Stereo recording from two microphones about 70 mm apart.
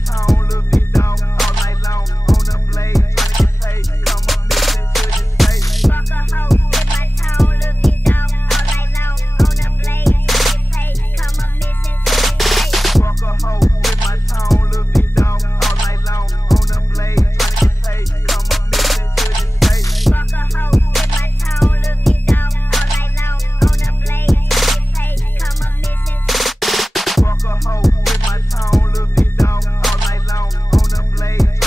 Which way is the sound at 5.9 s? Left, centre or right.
Left.